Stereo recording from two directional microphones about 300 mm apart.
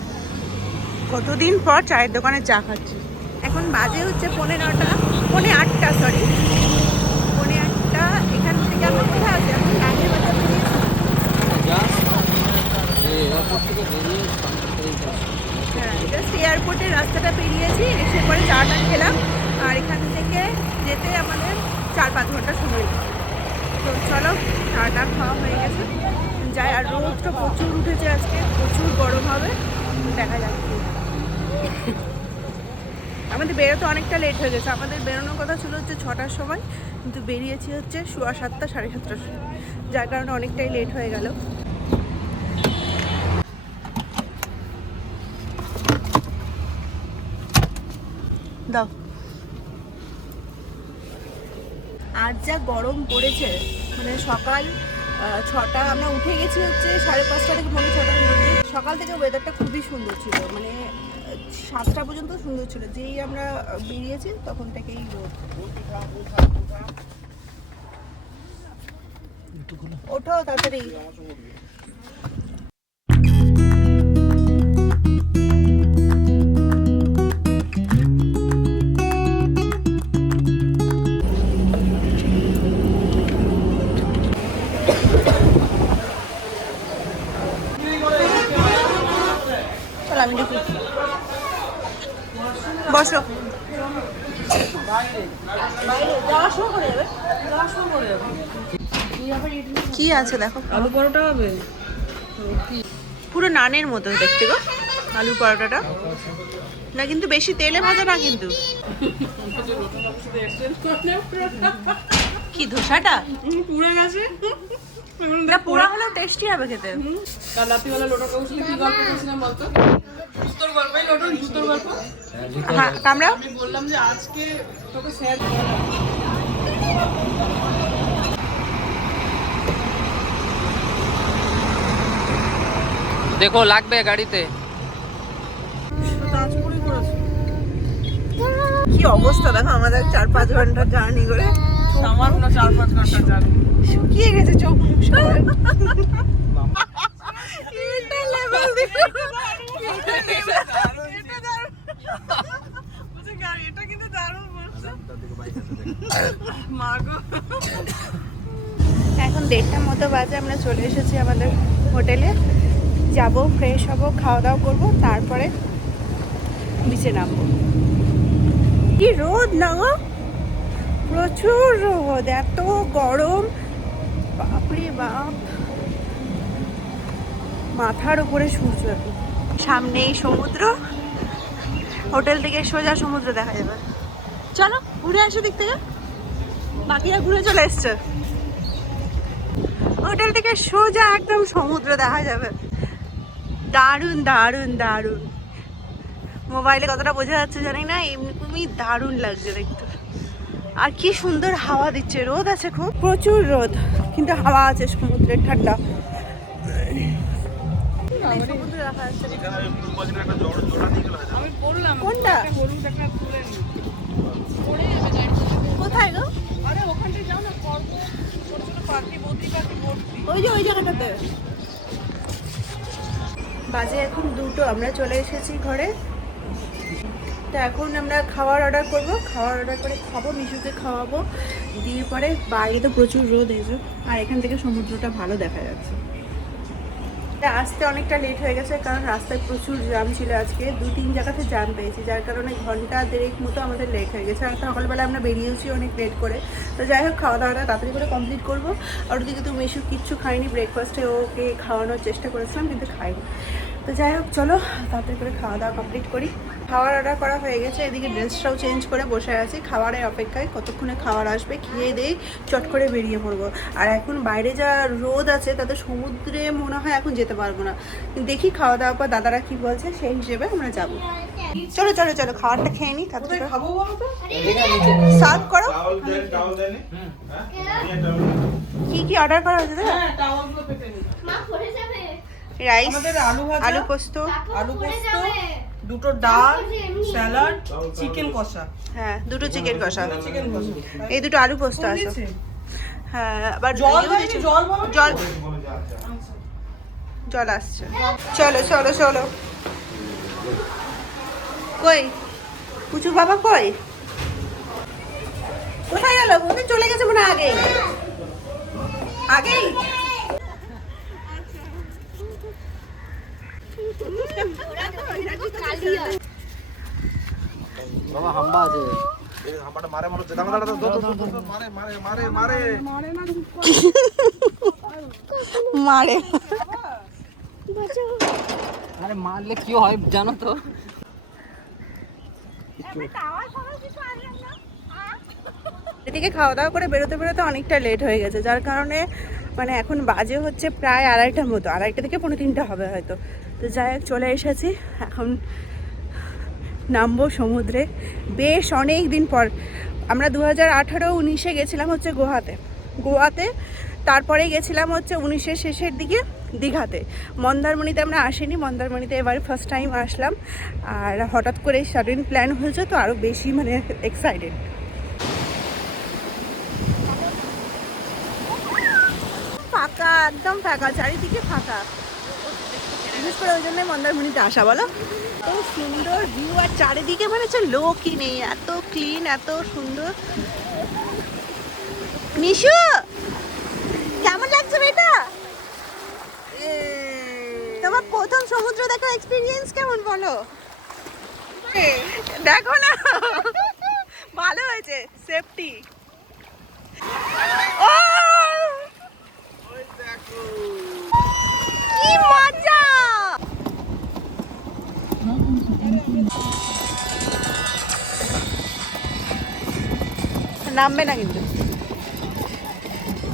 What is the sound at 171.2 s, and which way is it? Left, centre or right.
Speech, centre.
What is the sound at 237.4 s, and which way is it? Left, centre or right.
A woman's voice, centre.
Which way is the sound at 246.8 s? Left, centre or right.
Centre.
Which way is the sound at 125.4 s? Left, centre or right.
Centre.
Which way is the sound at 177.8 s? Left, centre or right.
Centre.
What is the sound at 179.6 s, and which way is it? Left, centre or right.
Speech, centre.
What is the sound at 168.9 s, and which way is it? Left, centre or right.
Speech, centre.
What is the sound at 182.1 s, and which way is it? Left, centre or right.
Speech, centre.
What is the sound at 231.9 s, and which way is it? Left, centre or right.
Speech, centre.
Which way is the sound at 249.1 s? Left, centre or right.
Centre.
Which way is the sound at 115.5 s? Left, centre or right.
Centre.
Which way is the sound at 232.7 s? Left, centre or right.
Right.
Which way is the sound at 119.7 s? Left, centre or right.
Right.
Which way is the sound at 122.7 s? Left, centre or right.
Centre.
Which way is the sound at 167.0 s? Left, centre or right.
Centre.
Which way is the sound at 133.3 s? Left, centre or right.
Centre.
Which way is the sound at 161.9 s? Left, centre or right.
Centre.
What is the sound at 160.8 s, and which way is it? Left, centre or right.
Vehicle, centre.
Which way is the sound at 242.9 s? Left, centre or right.
Centre.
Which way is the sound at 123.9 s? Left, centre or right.
Centre.